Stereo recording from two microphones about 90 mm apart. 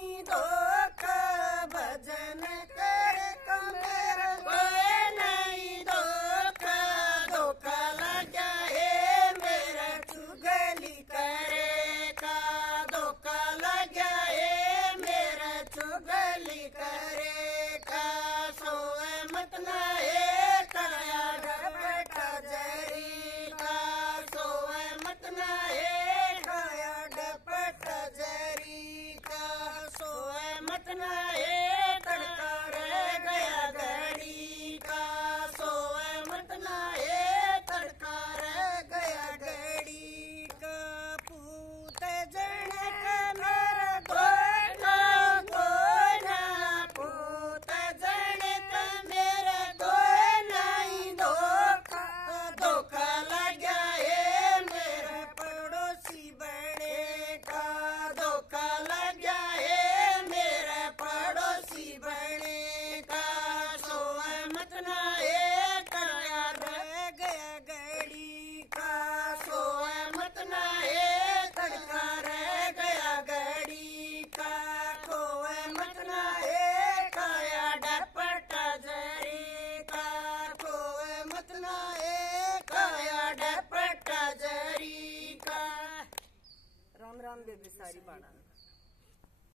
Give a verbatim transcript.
धोखा भजन कर कमेर नहीं धोखा धोखा लगा है मेरा चुगली करे का धोखा लगा है मेरा चुगली करे का सोए मत ना है कराया डर बेटा जरी का सोए मत ना है कराया डपटा जरी का सोए मत ना है तड़का रह गया घड़ी का सोए मत ना है तड़का रह गया घड़ी का पूत जन का मेरा धोखा धोना पूत जन का मेरा धोना ही धोखा धोखा लगा है मेरा पड़ोसी बने का धोखा लगा है मेरा पड़ोसी बने का सोए मत ना है कराया रह गया घड़ी का सोए मत ना है तड़का रह गया घड़ी का खोए मत ना है काया डपटा जरी का खोए मत ना है काया डपटा जरी का राम राम बेबी सारी बाड़ा।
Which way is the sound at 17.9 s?
5° left (ahead or behind).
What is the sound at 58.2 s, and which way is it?
Singing, 5° left (ahead or behind).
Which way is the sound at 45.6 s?
Centre (ahead or behind).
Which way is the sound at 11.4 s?
5° left (ahead or behind).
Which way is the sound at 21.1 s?
10° left (ahead or behind).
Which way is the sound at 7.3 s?
15° left (ahead or behind).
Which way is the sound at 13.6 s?
Centre (ahead or behind).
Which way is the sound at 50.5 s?
Centre (ahead or behind).